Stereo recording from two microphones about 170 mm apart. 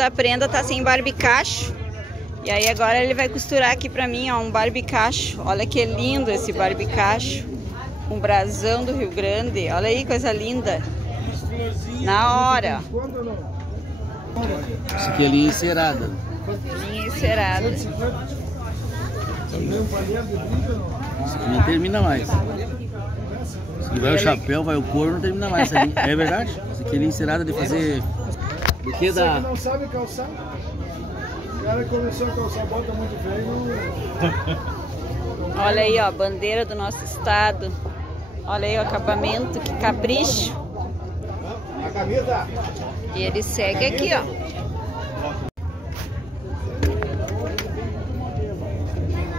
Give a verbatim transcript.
A prenda tá sem barbicacho. E aí agora ele vai costurar aqui pra mim, ó, um barbicacho. Olha que lindo esse barbicacho. Um brasão do Rio Grande. Olha aí, coisa linda. Na hora. Esse aqui é linha encerada. Linha encerada. Esse aqui não termina mais. Se vai o chapéu, vai o couro, não termina mais. É verdade? Esse aqui é linha encerada de fazer... Do que da... Você que não sabe calçar? O cara começou a calçar bota muito velho. Olha aí, ó, a bandeira do nosso estado. Olha aí o acabamento, que capricho. E ele segue aqui, ó.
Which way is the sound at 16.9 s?
Centre (ahead or behind).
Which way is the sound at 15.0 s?
30° left (ahead or behind).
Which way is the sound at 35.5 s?
5° left (ahead or behind).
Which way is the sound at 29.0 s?
45° right (ahead or behind).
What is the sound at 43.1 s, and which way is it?
Speech, 5° left (ahead or behind).